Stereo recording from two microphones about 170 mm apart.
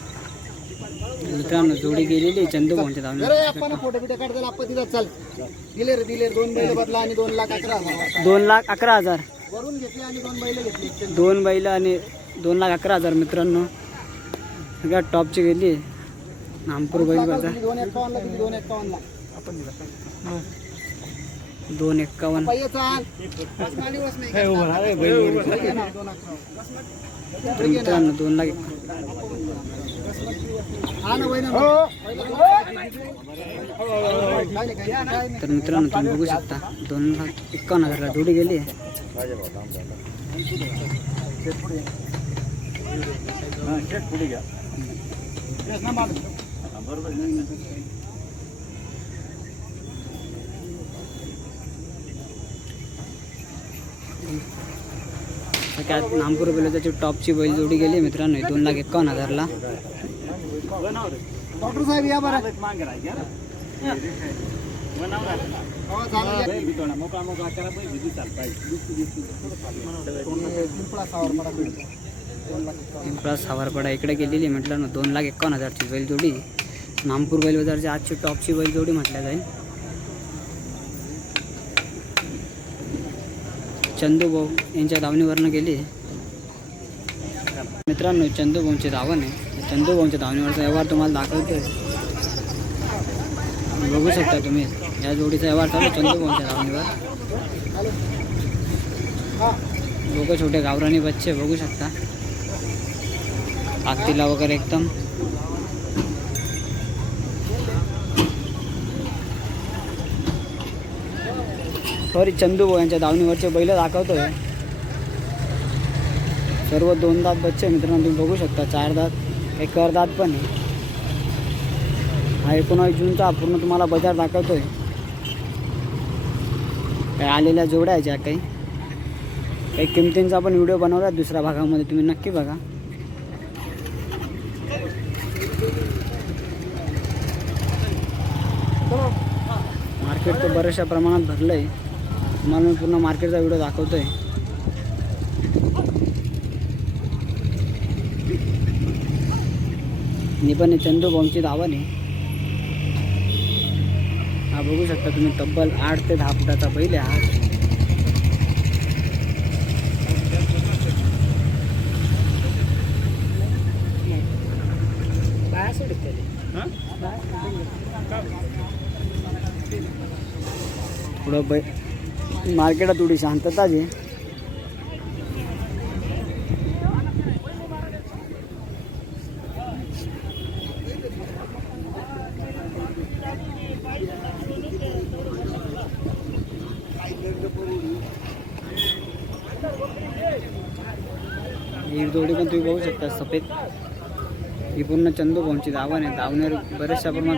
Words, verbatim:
मित्रांनो जोडी गेलेली चंदूभाऊंच्या धावणे आपण फोटो बिटो काढताना आपण तिथं चल दिले रे दिले दोन बैल बदला आणि दोन लाख अकरा हजार दोन लाख अकरा हजार वरून घेतले आणि दोन बैल घेतले दोन बैल आणि दोन लाख अकरा हजार मित्रांनो सगळ्यात टॉपची गेली नामपूर बैल बाजार दोन एक्कावन्न ला दोन एक्कावन्न ला आपण दिला दोन एक्कावन्न पाहिजे चाल बस खाली बस नाही हे उभा रे बैल मित्रांनो दोन लाख तर मित्रांनो तुम्ही बघू शकता दोन लाख एक्कावन्न हजारला जोडी गेली सगळ्यात नामपूर बैलाची टॉपची बैल जोडी गेली मित्रांनो दोन लाख एक्कावन्न हजारला डॉक्टर साहेब या बरं मोकळा मोकळा करा पाहिजे पिंपळा सावरपडा इकडे गेलेली म्हटलं ना दोन लाख एक्कावन्न हजारची बैल जोडी नामपूर बैल बाजारची आजची टॉपची बैल जोडी म्हटल्या जाईल चंदूभाऊ यांच्या धावणीवरनं गेली मित्रांनो चंदूभाऊंचे धावण आहे चंदूभाऊंच्या धावणीवरचा व्यवहार तुम्हाला दाखवतोय बघू शकता तुम्ही या जोडीचा व्यवहार चालू चंदूभाऊंच्या धावणीवर लोक छोटे गावरानी बच्चे बघू शकता आगतीला वगैरे एकदम सॉरी चंदूभाऊ यांच्या धावणीवरचे बैल दाखवतोय सर्व दोन दात बच्चे मित्रांनो तुम्ही बघू शकता चार दात एक कर दात पण आहे हा एकोणावीस जूनचा पूर्ण तुम्हाला बाजार दाखवतोय काही आलेल्या जोड्या आहेत ज्या काही काही किमतींचा पण व्हिडिओ बनवला दुसऱ्या भागामध्ये तुम्ही नक्की बघा मार्केट तर बऱ्याचशा प्रमाणात भरलं आहे तुम्हाला मी पूर्ण मार्केटचा व्हिडिओ दाखवतोय मी पण चंदूभाऊंची धावण आहे हा बघू शकता तुम्ही तब्बल आठ ते दहा फुटाचा बैल आहे हा थोडं बै मार्केटात थोडी शांतता आहे ही जोडी पण तुम्ही बघू शकता सफेद ही पूर्ण चंदूभाऊंची धावण आहे धावण्यावर बऱ्याचशा प्रमाणात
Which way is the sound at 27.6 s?
5° left (ahead or behind).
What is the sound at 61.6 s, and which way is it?
A man's voice, 15° left (ahead or behind).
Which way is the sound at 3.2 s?
35° left (ahead or behind).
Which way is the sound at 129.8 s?
10° left (ahead or behind).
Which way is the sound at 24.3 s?
60° left (ahead or behind).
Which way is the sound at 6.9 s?
30° left (ahead or behind).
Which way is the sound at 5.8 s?
60° left (ahead or behind).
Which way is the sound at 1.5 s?
Centre (ahead or behind).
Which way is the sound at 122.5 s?
10° left (ahead or behind).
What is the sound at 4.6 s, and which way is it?
Speech, 30° left (ahead or behind).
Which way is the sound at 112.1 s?
5° left (ahead or behind).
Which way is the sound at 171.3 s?
20° left (ahead or behind).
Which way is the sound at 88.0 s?
5° left (ahead or behind).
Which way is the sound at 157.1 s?
65° left (ahead or behind).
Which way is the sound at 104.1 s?
Centre (ahead or behind).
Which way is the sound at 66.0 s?
25° left (ahead or behind).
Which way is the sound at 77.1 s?
Centre (ahead or behind).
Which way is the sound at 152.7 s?
50° left (ahead or behind).